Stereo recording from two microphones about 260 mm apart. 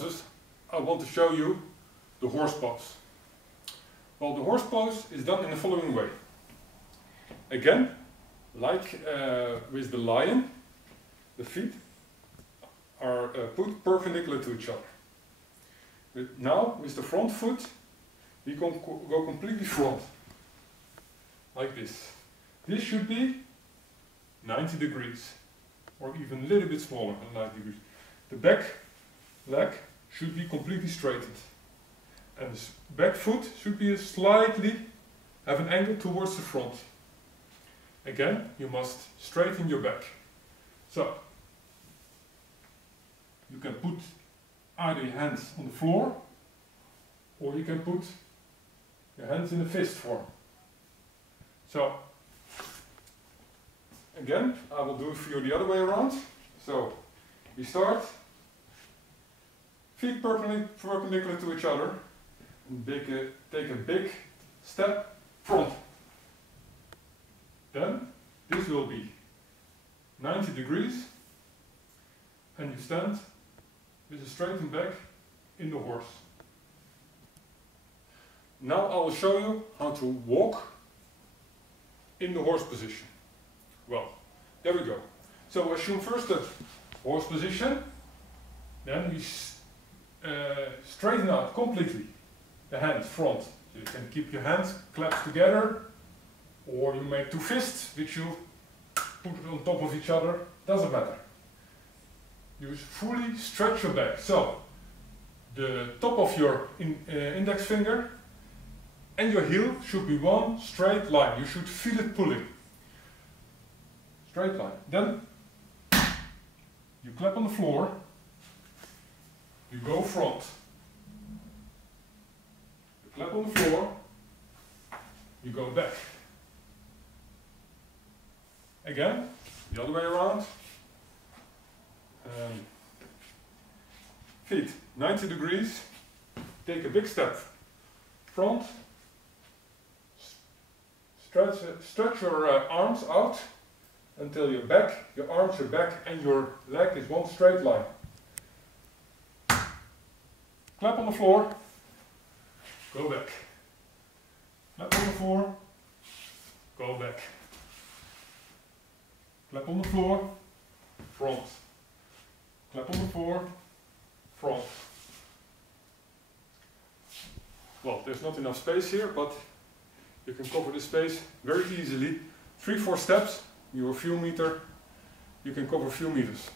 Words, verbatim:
I want to show you the horse pose. Well, the horse pose is done in the following way. Again, like uh, with the lion, the feet are uh, put perpendicular to each other. But now, with the front foot, we can go completely front, like this. This should be ninety degrees, or even a little bit smaller than ninety degrees. The back leg should be completely straightened, and the back foot should be slightly have an angle towards the front. Again, you must straighten your back. So, you can put either your hands on the floor, or you can put your hands in a fist form. So, again, I will do it for you the other way around. So, we start, feet perpendicular to each other, and big, uh, take a big step front. Then, this will be ninety degrees, and you stand with a straightened back in the horse. Now I will show you how to walk in the horse position. Well, there we go. So assume first the horse position, then we uh, straighten out completely the hands front. So you can keep your hands clasped together, or you make two fists which you put it on top of each other, doesn't matter. You fully stretch your back. So the top of your in, uh, index finger and your heel should be one straight line. You should feel it pulling. Straight line. Then you clap on the floor, you go front. You clap on the floor, you go back. Again, the other way around. Um, feet ninety degrees, take a big step front, stretch, uh, stretch your uh, arms out until your back, your arms, your back and your leg is one straight line. Clap on the floor, go back. Clap on the floor, go back. Clap on the floor, front. Clap on the floor, front. Well, there's not enough space here, but you can cover the space very easily. Three, four steps, you're a few meters, you can cover a few meters.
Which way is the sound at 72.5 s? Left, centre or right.
Centre.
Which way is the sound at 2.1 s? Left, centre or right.
Centre.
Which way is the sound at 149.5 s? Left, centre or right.
Centre.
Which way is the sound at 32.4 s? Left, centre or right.
Centre.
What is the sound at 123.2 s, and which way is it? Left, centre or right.
Speech, centre.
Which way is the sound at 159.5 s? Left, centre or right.
Centre.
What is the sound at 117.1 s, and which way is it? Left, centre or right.
Speech, centre.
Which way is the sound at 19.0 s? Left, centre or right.
Centre.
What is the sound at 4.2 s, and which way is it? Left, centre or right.
Speech, centre.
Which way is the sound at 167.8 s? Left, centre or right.
Centre.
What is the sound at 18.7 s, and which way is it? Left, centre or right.
Speech, centre.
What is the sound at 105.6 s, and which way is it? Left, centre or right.
Speech, centre.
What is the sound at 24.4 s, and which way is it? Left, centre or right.
Speech, centre.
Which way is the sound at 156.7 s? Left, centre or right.
Centre.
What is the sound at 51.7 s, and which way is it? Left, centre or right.
Speech, centre.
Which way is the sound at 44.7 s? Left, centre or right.
Centre.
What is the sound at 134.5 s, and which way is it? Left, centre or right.
Speech, centre.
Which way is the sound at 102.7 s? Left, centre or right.
Centre.